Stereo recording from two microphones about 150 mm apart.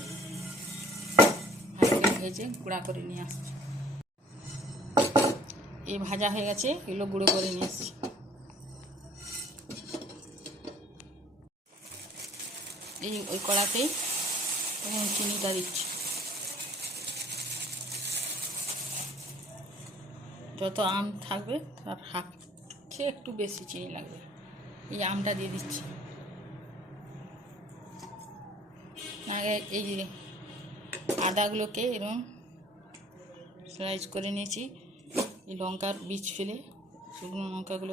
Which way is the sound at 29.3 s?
55° right (ahead or behind).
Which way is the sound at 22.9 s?
55° right (ahead or behind).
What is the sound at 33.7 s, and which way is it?
Speech, 45° right (ahead or behind).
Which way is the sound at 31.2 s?
50° right (ahead or behind).